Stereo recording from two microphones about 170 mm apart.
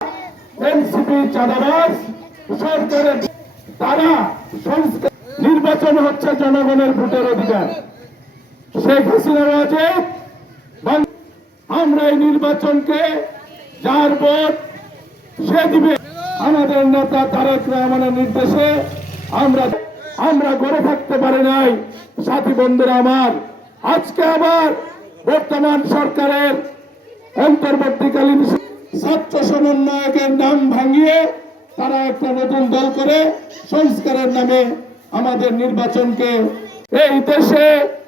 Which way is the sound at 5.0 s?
Centre (ahead or behind).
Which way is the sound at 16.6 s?
30° right (ahead or behind).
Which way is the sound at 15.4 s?
Centre (ahead or behind).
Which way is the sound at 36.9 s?
Centre (ahead or behind).